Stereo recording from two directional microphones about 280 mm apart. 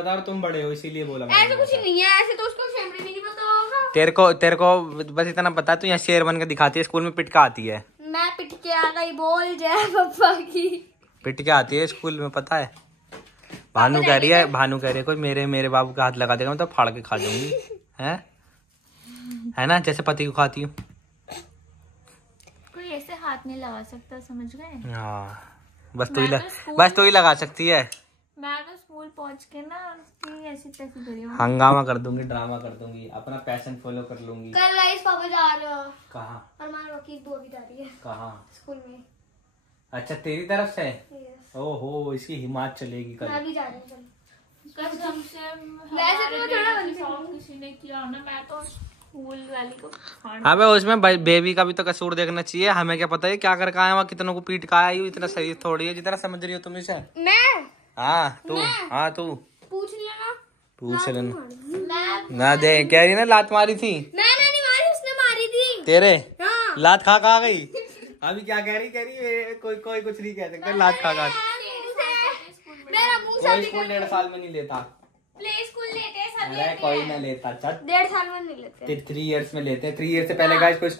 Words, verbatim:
तुम बड़े हो इसीलिए बोला। ऐसे कुछ नहीं है, ऐसे तो उसको फैमिली में नहीं पता होगा। तेरे को तेरे को बस इतना पता, तू यहाँ शेर बन के दिखाती है, स्कूल में पिटका आती है। मैं पिट के आ गई, बोल जाए पापा की। पिट के आती है स्कूल में, पता है। भानु कह रही है भानु कह रही है कोई मेरे मेरे बाबू का हाथ लगा देगा मैं तो फाड़ के खा जाऊंगी, है है ना, जैसे पति को खाती हूँ। कोई ऐसे हाथ नहीं लगा सकता, समझ गए। हाँ बस तू ही लग, बस तू ही लगा सकती है। मैं तो स्कूल पहुंच के ना ऐसी तैसी करी हंगामा कर दूंगी, ड्रामा कर दूंगी, अपना पैशन फॉलो कर लूंगी। कल गाइस पापा जा रहे हो। कहाँ? हमारी वकील बुआ भी जा रही है। कहाँ? स्कूल में। अच्छा तेरी तरफ से? ओहो इसकी हिम्मत चलेगी कल। मैं भी जा रही हूँ। कसम से वैसे तो थोड़ा किसी ने किया ना, मैं तो स्कूल वाली को। अबे उसमें बेबी का भी तो कसूर देखना चाहिए, हमें क्या पता है क्या कर आया वहाँ, कितनों को पीट का आई, इतना सही थोड़ी है जितना समझ रही हो तुम इसे। मैं हाँ तू हाँ तू पूछ लिया ना, पूछ लेना ना। दे कह रही ना लात मारी थी। मैंने नहीं मारी, उसने मारी थी। तेरे हाँ। लात खा खा गई। अभी क्या कह रही कह रही कोई कोई कुछ नहीं कह सकता, लात खा खा। कोई स्कूल डेढ़ साल में नहीं लेता, प्ले स्कूल लेते हैं सब। कोई ना लेता, डेढ़ साल में नहीं लेते, थ्री इयर्स में लेते हैं। थ्री इयर्स से पहले गाइस कोई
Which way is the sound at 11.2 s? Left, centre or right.
Centre.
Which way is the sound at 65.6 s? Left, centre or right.
Centre.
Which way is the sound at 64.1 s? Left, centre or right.
Left.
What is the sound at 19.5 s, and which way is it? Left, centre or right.
A man's voice, centre.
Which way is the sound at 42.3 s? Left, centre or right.
Centre.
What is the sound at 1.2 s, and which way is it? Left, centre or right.
A woman's voice, left.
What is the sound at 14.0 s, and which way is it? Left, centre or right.
A man's voice, centre.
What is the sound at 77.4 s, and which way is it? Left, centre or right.
A woman's voice, centre.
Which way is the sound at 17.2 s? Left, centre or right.
Left.